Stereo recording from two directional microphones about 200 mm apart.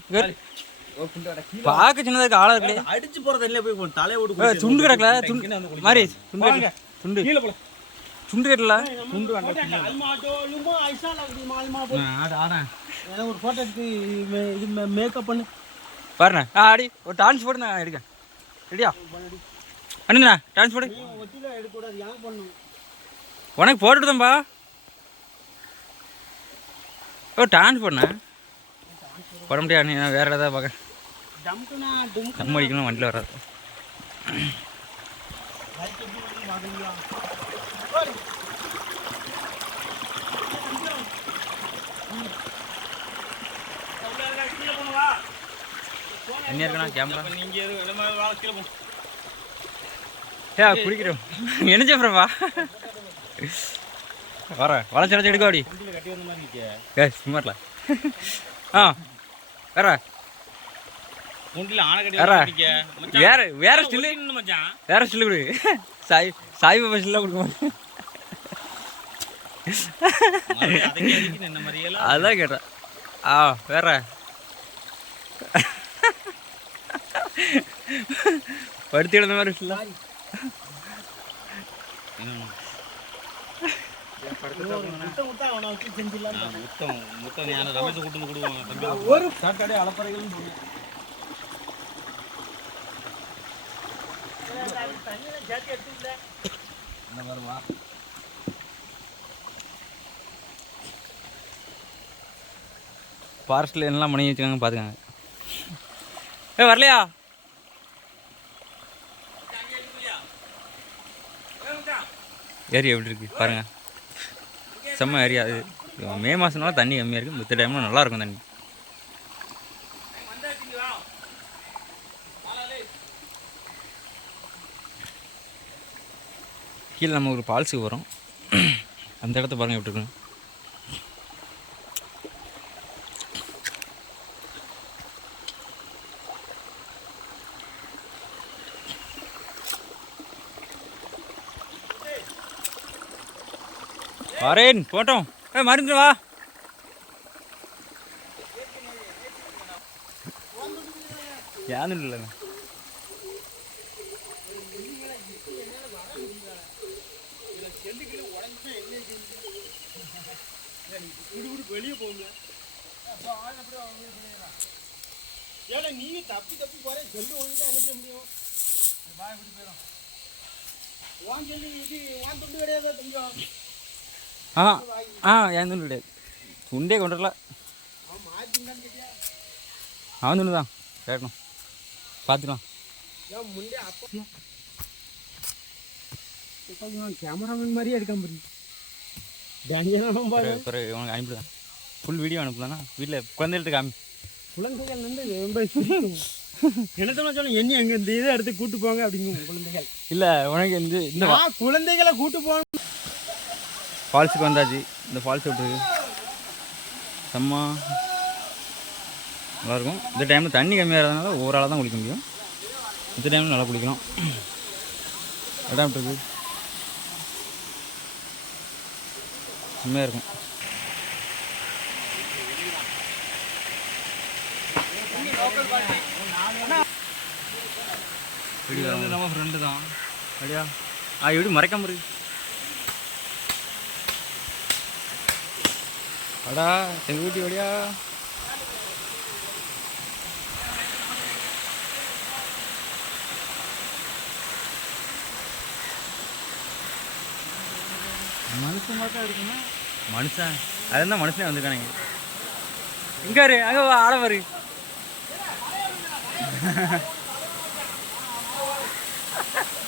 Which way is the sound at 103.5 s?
5° right (ahead or behind).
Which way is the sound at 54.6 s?
10° right (ahead or behind).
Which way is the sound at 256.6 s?
20° right (ahead or behind).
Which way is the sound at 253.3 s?
10° right (ahead or behind).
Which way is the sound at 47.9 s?
50° right (ahead or behind).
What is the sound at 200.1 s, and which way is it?
Speech, 5° right (ahead or behind).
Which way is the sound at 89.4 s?
35° left (ahead or behind).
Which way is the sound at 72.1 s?
Centre (ahead or behind).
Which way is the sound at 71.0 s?
5° right (ahead or behind).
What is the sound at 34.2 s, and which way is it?
Speech, 15° right (ahead or behind).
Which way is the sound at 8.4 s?
15° right (ahead or behind).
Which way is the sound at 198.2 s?
15° left (ahead or behind).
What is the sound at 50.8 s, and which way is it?
Speech, 10° right (ahead or behind).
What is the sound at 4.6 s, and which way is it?
Speech, 15° right (ahead or behind).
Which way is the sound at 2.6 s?
30° left (ahead or behind).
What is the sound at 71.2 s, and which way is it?
Speech, 45° right (ahead or behind).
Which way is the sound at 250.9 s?
10° right (ahead or behind).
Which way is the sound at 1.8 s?
5° right (ahead or behind).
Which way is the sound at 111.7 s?
15° right (ahead or behind).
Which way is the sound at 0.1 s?
15° right (ahead or behind).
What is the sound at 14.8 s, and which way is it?
Speech, 30° right (ahead or behind).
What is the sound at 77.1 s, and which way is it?
Speech, centre (ahead or behind).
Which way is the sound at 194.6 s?
40° left (ahead or behind).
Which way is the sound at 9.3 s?
35° left (ahead or behind).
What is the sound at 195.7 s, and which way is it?
Speech, 25° right (ahead or behind).